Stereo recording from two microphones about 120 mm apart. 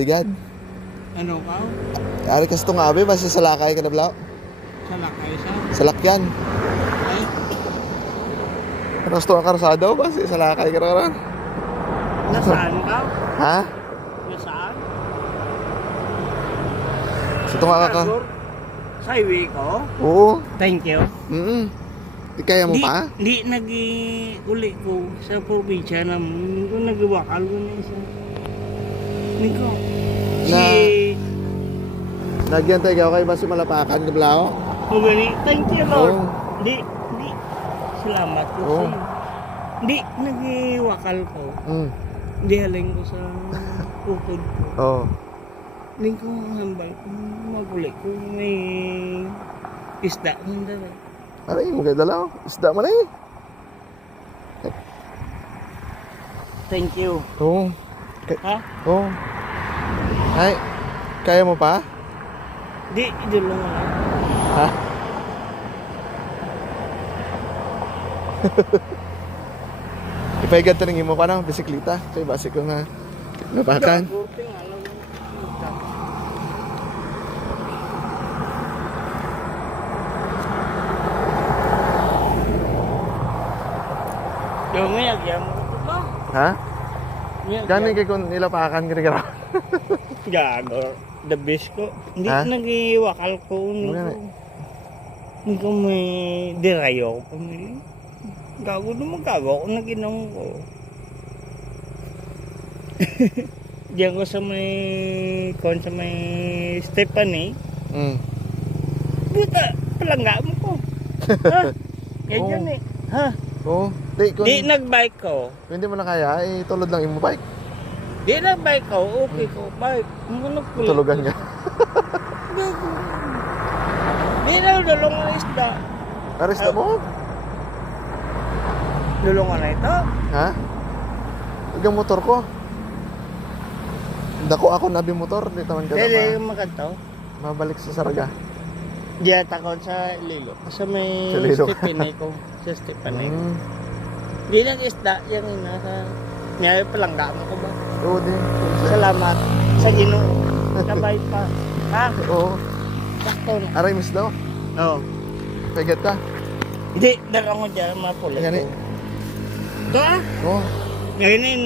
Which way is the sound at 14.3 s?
45° left (ahead or behind).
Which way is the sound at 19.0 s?
20° left (ahead or behind).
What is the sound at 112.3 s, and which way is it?
Speech, 25° right (ahead or behind).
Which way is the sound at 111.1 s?
45° right (ahead or behind).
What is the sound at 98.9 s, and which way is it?
Speech, 75° right (ahead or behind).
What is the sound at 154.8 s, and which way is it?
Speech, 30° right (ahead or behind).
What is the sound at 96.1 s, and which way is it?
Speech, 90° right.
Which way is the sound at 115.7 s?
40° right (ahead or behind).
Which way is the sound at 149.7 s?
35° right (ahead or behind).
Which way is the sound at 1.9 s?
50° left (ahead or behind).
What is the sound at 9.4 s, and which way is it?
Speech, 30° left (ahead or behind).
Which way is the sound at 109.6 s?
90° right.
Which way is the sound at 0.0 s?
50° left (ahead or behind).